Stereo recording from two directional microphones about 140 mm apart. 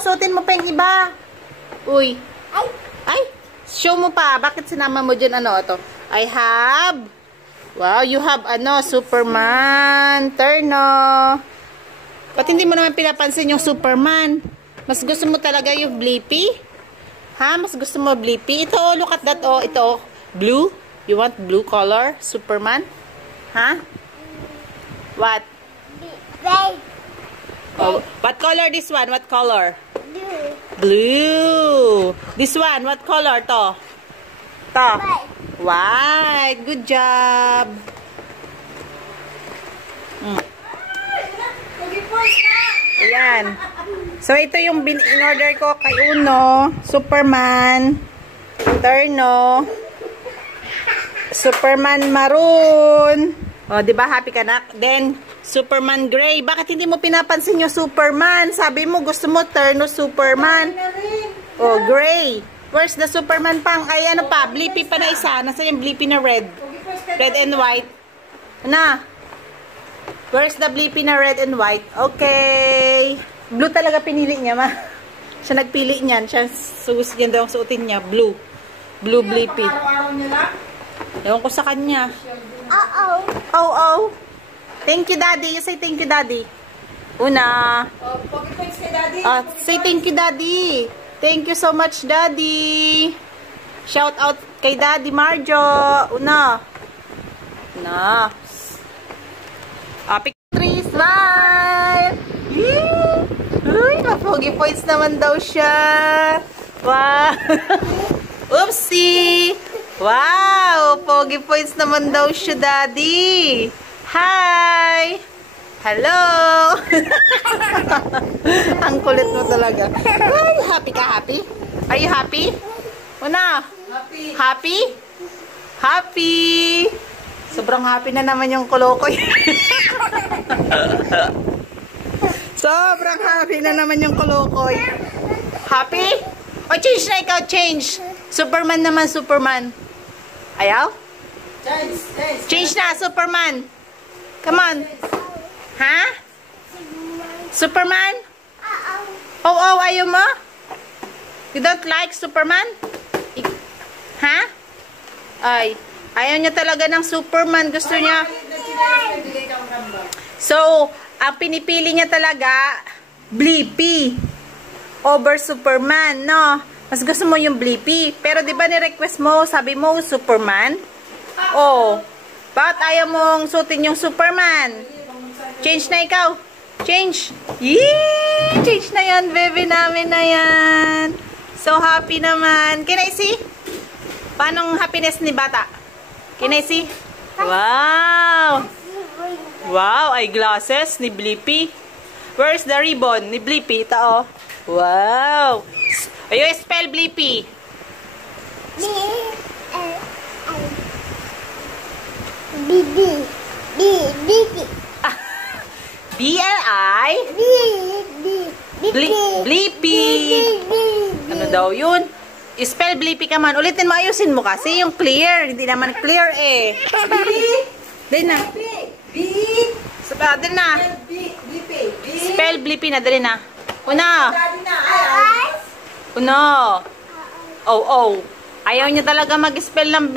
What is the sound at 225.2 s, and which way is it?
Babbling, 5° left (ahead or behind).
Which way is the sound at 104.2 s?
30° right (ahead or behind).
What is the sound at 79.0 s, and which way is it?
A woman's voice, 35° right (ahead or behind).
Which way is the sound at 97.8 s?
25° right (ahead or behind).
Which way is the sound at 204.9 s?
10° left (ahead or behind).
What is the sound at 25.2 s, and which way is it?
Speech, 30° right (ahead or behind).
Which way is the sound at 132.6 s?
45° right (ahead or behind).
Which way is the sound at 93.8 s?
35° right (ahead or behind).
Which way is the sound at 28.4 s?
55° right (ahead or behind).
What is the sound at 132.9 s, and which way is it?
A man's voice, 70° right (ahead or behind).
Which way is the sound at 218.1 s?
80° right.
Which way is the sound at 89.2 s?
25° right (ahead or behind).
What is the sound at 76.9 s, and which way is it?
Speech, 45° right (ahead or behind).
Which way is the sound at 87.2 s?
15° right (ahead or behind).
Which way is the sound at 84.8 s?
20° right (ahead or behind).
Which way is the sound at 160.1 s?
5° right (ahead or behind).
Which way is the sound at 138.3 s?
Centre (ahead or behind).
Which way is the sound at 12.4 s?
60° right (ahead or behind).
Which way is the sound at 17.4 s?
30° right (ahead or behind).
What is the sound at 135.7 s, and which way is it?
Speech, 10° left (ahead or behind).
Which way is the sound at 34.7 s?
15° right (ahead or behind).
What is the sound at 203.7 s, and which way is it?
A child's voice, 30° right (ahead or behind).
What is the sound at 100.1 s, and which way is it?
A woman's voice, 15° right (ahead or behind).